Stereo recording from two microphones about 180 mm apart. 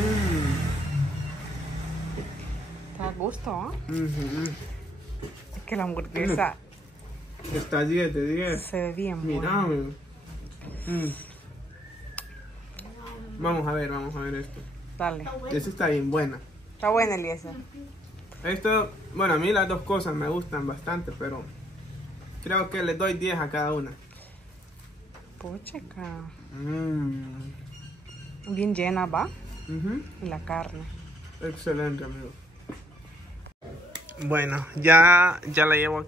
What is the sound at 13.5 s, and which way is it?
A man's voice, 5° left (ahead or behind).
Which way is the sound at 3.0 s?
5° right (ahead or behind).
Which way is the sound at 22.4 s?
5° left (ahead or behind).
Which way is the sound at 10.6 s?
10° left (ahead or behind).